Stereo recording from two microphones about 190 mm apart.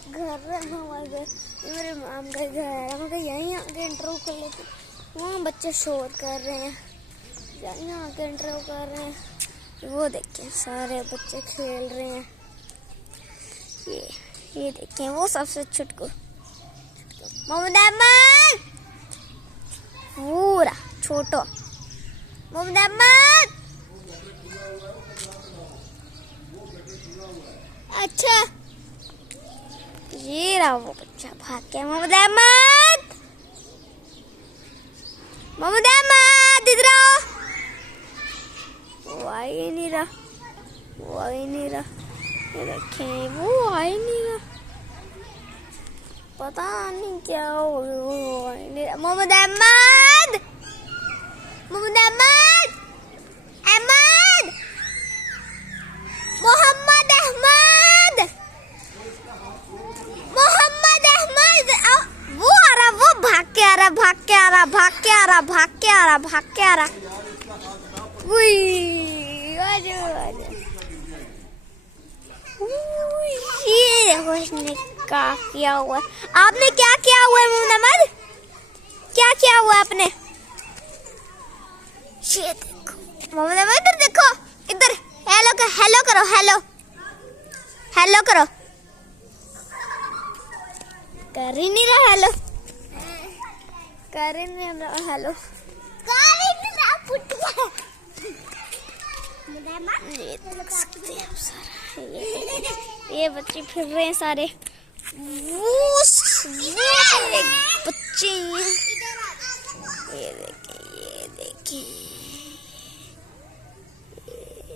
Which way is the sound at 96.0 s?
20° left (ahead or behind).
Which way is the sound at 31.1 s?
Centre (ahead or behind).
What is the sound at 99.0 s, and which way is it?
Children playing, 55° right (ahead or behind).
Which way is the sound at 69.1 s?
15° left (ahead or behind).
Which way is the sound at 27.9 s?
20° left (ahead or behind).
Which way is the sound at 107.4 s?
10° left (ahead or behind).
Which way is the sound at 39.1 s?
5° right (ahead or behind).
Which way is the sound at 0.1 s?
15° left (ahead or behind).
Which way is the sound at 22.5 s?
10° left (ahead or behind).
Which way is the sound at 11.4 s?
15° left (ahead or behind).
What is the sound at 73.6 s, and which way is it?
A child's voice, centre (ahead or behind).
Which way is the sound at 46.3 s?
Centre (ahead or behind).